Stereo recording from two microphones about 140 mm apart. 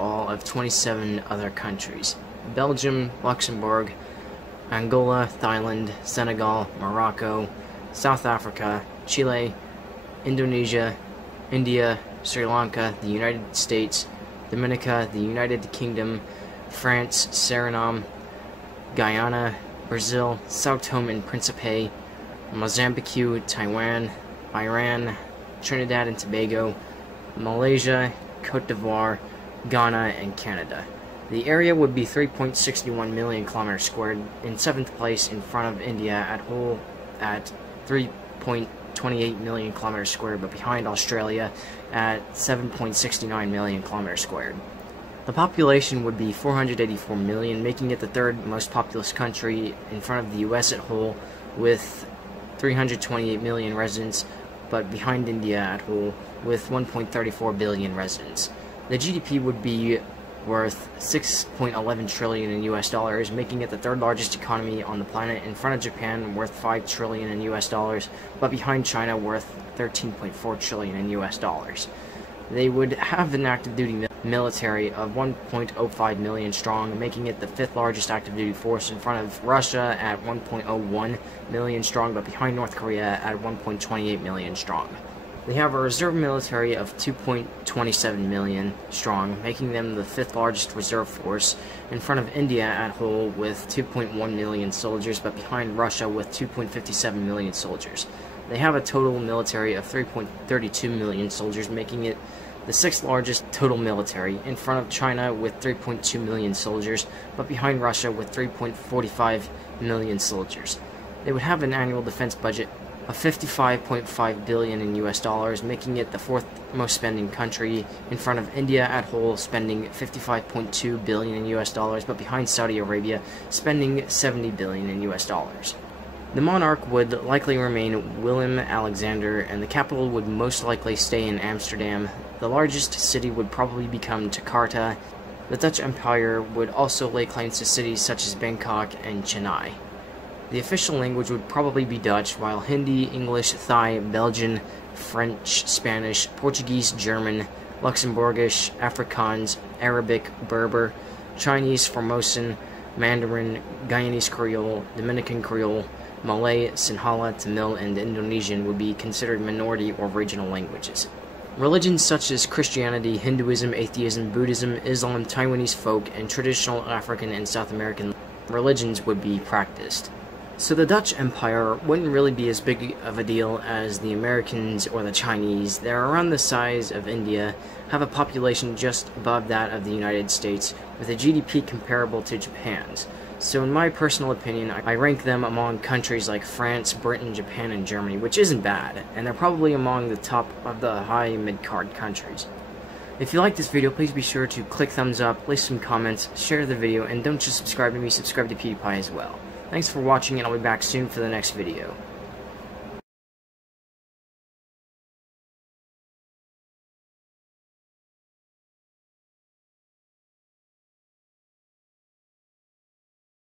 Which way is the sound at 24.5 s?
Centre (ahead or behind).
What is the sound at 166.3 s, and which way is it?
Speech, centre (ahead or behind).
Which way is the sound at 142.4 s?
Centre (ahead or behind).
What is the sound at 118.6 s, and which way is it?
Speech, centre (ahead or behind).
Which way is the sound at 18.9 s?
Centre (ahead or behind).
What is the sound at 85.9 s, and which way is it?
Speech, centre (ahead or behind).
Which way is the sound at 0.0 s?
5° right (ahead or behind).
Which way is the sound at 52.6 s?
Centre (ahead or behind).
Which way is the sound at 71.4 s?
5° right (ahead or behind).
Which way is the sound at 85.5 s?
15° left (ahead or behind).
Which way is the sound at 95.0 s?
5° right (ahead or behind).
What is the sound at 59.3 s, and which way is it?
Speech, 10° right (ahead or behind).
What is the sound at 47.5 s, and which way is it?
Speech, 5° right (ahead or behind).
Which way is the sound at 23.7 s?
Centre (ahead or behind).